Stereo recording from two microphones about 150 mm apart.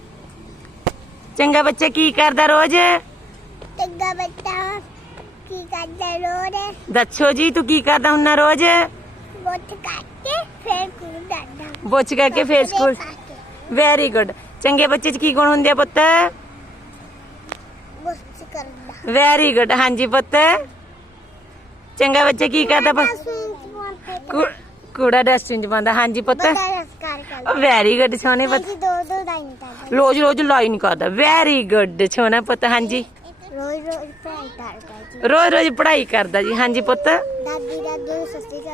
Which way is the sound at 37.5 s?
25° left (ahead or behind).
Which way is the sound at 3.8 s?
20° left (ahead or behind).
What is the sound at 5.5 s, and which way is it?
A child's voice, 15° left (ahead or behind).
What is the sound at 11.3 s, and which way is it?
Children playing, 15° left (ahead or behind).